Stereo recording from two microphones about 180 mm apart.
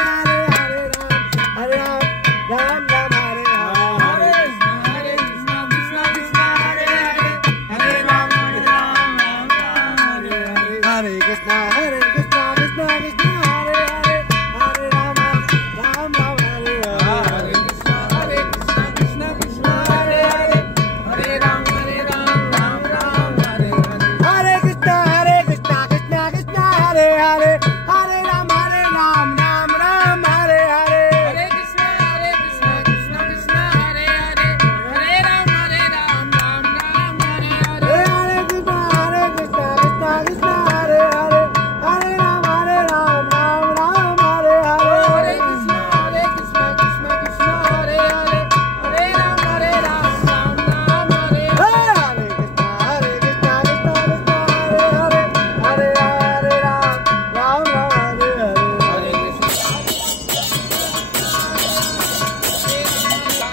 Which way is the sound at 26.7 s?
25° left (ahead or behind).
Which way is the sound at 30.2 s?
55° left (ahead or behind).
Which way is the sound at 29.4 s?
70° left (ahead or behind).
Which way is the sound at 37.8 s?
20° left (ahead or behind).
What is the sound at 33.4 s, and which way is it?
Music, 55° left (ahead or behind).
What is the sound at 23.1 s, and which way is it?
Music, 20° left (ahead or behind).